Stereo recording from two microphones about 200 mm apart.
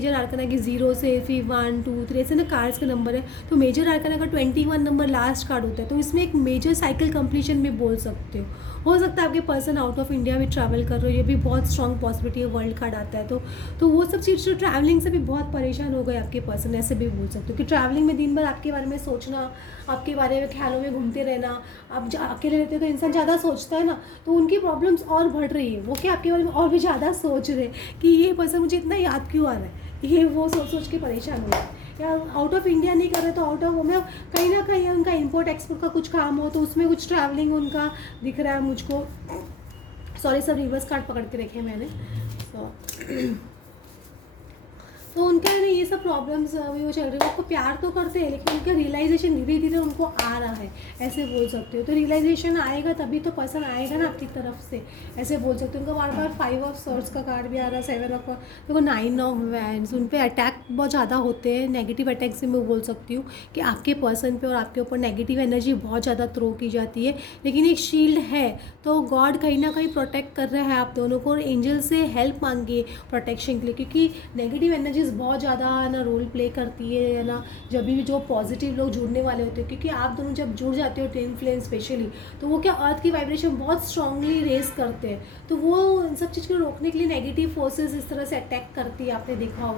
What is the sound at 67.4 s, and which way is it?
A woman's voice, 55° left (ahead or behind).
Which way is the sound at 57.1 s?
50° left (ahead or behind).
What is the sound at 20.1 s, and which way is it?
A woman's voice, 50° left (ahead or behind).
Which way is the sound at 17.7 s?
50° left (ahead or behind).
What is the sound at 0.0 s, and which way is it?
A woman's voice, 60° left (ahead or behind).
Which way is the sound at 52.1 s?
50° left (ahead or behind).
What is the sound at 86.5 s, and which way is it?
Speech, 50° left (ahead or behind).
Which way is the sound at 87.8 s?
55° left (ahead or behind).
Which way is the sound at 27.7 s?
55° left (ahead or behind).